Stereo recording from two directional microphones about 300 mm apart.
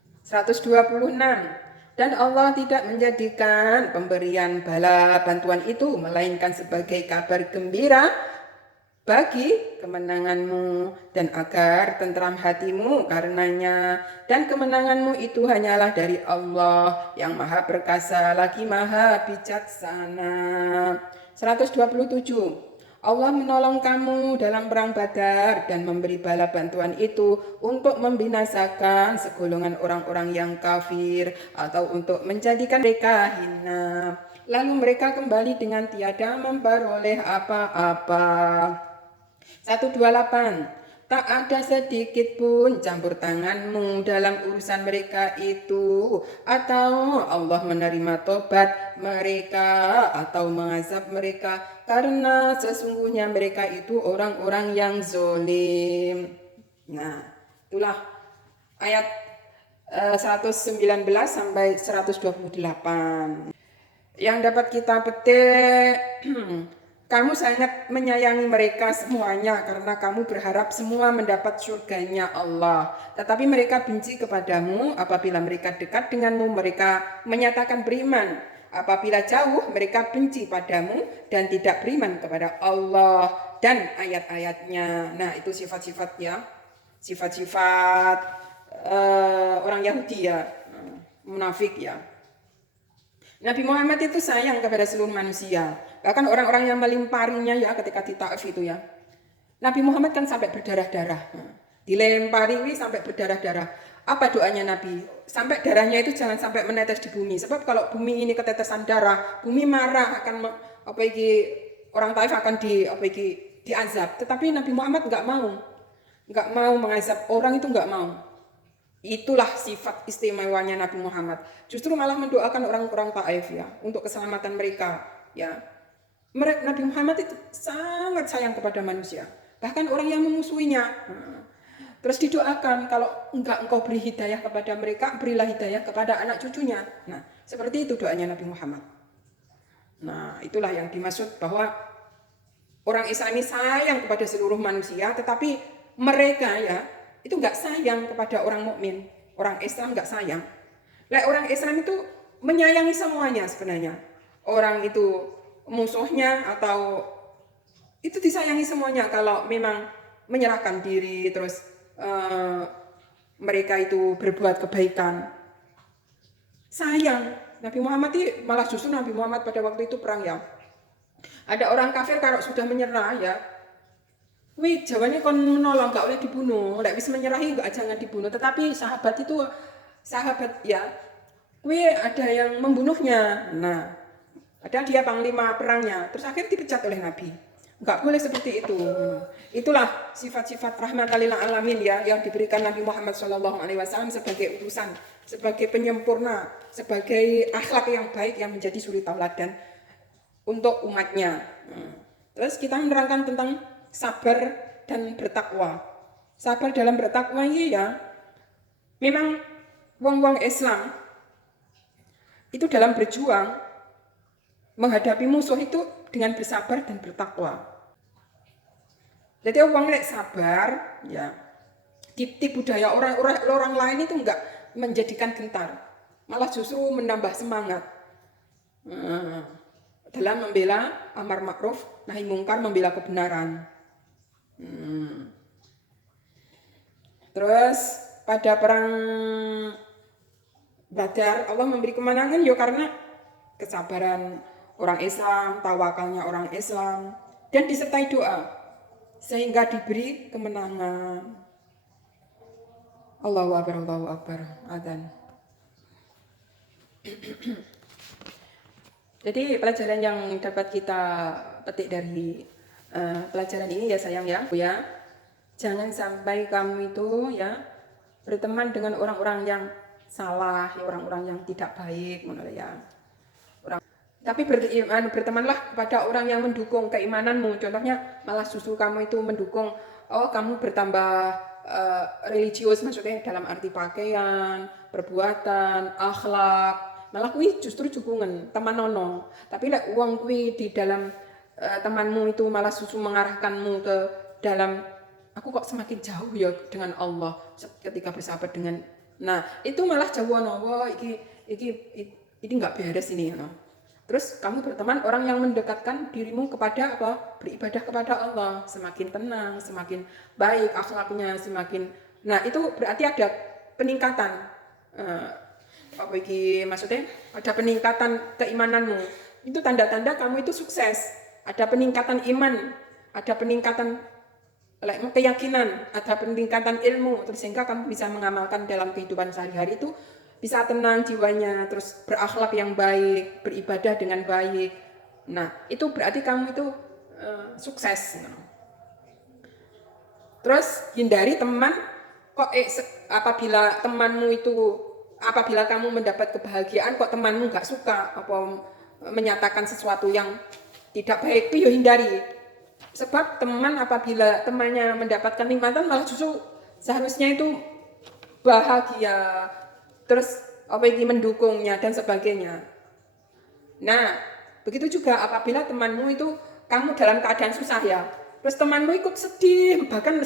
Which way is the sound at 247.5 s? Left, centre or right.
Left.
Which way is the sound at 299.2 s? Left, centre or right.
Centre.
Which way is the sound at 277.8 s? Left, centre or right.
Centre.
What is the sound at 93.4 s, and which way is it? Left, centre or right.
A woman's voice, left.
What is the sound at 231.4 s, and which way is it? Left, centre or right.
Speech, left.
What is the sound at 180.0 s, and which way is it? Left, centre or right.
A woman's voice, left.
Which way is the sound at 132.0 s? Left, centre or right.
Left.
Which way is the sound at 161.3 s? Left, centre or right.
Left.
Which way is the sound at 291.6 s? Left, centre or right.
Centre.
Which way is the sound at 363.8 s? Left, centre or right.
Centre.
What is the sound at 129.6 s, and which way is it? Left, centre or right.
A woman's voice, left.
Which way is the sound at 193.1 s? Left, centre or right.
Left.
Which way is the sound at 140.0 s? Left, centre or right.
Left.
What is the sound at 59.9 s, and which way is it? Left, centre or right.
A woman's voice, centre.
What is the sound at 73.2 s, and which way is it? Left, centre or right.
A woman's voice, left.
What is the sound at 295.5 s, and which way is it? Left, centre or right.
A woman's voice, left.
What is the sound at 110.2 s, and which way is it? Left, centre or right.
A woman's voice, left.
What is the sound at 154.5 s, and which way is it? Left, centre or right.
A woman's voice, left.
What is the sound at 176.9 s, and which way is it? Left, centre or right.
A woman's voice, left.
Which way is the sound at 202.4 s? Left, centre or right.
Left.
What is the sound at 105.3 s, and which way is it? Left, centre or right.
A woman's voice, left.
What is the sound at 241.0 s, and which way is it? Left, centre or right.
Speech, left.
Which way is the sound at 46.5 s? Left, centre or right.
Left.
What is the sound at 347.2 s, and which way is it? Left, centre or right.
A woman's voice, left.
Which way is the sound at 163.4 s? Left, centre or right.
Left.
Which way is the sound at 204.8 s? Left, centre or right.
Left.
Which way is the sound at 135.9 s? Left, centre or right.
Centre.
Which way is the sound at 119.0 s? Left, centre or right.
Left.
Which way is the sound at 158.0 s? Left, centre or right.
Left.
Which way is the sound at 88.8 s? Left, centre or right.
Left.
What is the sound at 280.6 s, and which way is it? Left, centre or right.
A woman's voice, left.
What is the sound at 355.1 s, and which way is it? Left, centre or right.
A woman's voice, centre.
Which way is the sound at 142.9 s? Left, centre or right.
Left.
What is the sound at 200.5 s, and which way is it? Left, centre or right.
A woman's voice, left.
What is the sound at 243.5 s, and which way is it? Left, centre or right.
A woman's voice, left.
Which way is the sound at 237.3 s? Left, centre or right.
Left.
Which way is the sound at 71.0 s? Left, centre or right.
Left.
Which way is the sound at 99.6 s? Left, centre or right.
Centre.